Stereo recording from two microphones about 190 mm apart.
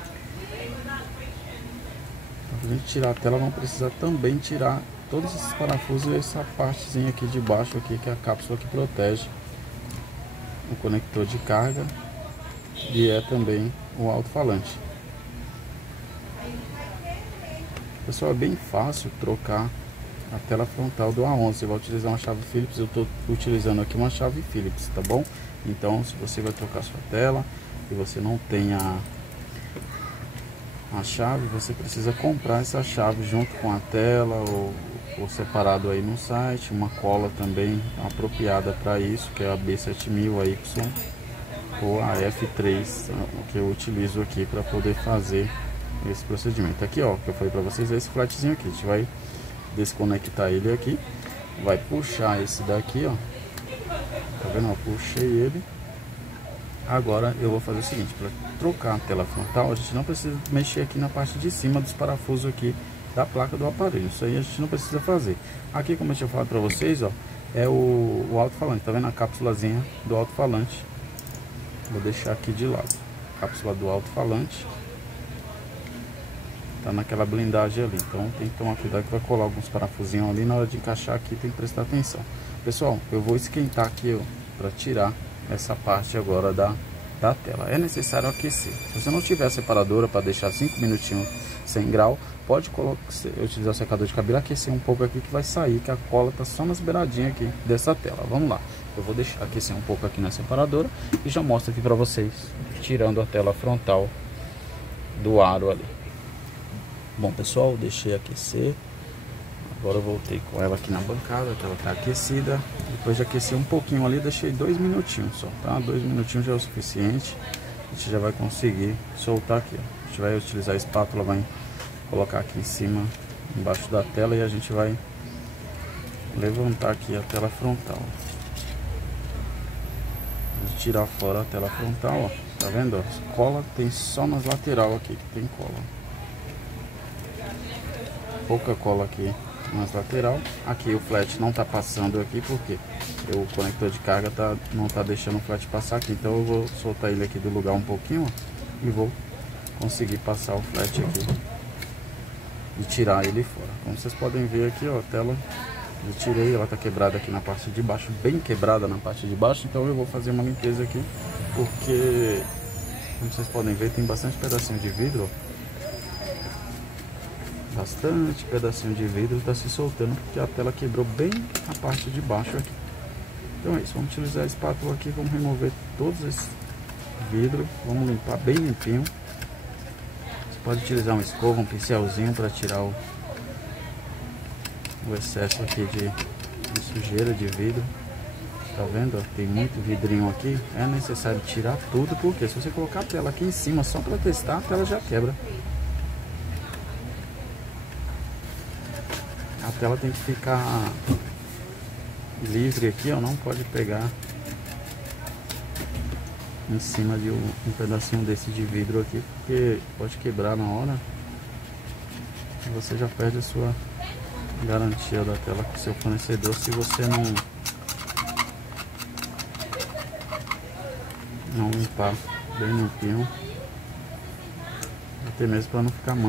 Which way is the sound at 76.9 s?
10° right (ahead or behind).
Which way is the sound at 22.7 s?
30° right (ahead or behind).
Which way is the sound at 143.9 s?
15° right (ahead or behind).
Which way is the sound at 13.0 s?
20° right (ahead or behind).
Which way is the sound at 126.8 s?
10° right (ahead or behind).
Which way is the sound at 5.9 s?
25° right (ahead or behind).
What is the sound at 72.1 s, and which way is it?
Speech, 15° right (ahead or behind).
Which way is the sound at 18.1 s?
15° right (ahead or behind).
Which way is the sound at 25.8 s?
15° right (ahead or behind).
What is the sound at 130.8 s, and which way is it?
Speech, 15° right (ahead or behind).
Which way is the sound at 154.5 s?
15° right (ahead or behind).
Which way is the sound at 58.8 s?
10° right (ahead or behind).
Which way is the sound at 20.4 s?
15° right (ahead or behind).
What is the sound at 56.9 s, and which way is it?
Speech, 15° right (ahead or behind).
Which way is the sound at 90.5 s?
15° right (ahead or behind).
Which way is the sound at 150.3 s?
10° right (ahead or behind).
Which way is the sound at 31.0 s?
15° right (ahead or behind).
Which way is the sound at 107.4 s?
30° left (ahead or behind).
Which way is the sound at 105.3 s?
Centre (ahead or behind).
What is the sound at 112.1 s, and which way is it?
Speech, 15° right (ahead or behind).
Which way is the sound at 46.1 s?
20° right (ahead or behind).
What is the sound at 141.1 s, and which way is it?
Speech, 10° right (ahead or behind).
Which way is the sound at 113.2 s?
15° right (ahead or behind).